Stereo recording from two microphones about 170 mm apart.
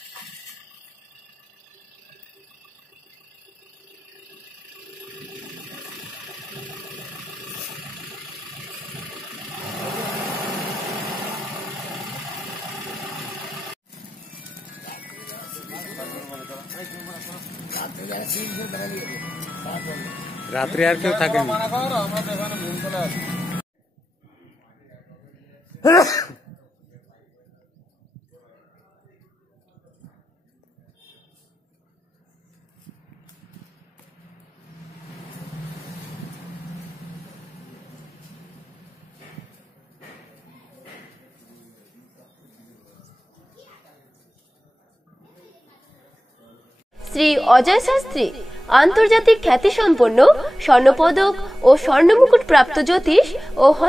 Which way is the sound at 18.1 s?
60° left (ahead or behind).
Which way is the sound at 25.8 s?
20° left (ahead or behind).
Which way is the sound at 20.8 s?
5° left (ahead or behind).